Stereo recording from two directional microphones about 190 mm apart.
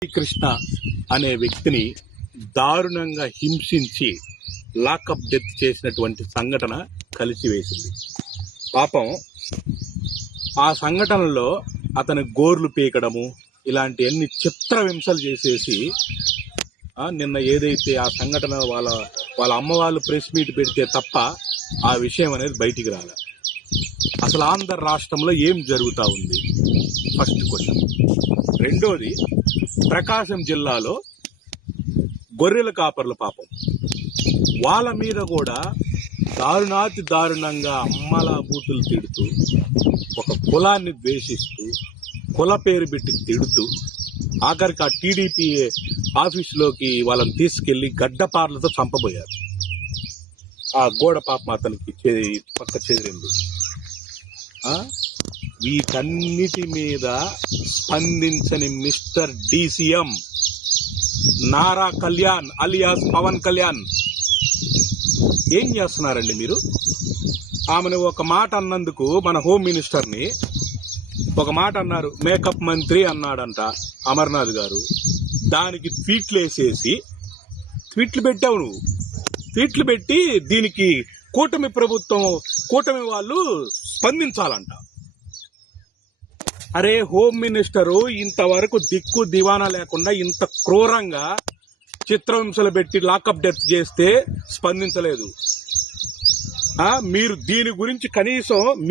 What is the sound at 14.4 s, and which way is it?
Speech, 25° left (ahead or behind).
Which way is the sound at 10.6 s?
25° left (ahead or behind).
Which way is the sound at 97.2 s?
25° left (ahead or behind).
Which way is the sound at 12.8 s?
25° left (ahead or behind).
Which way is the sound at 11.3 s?
5° left (ahead or behind).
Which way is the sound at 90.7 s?
25° left (ahead or behind).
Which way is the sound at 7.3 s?
20° left (ahead or behind).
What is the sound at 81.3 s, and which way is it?
A man's voice, 25° left (ahead or behind).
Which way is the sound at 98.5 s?
Centre (ahead or behind).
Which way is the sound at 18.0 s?
10° left (ahead or behind).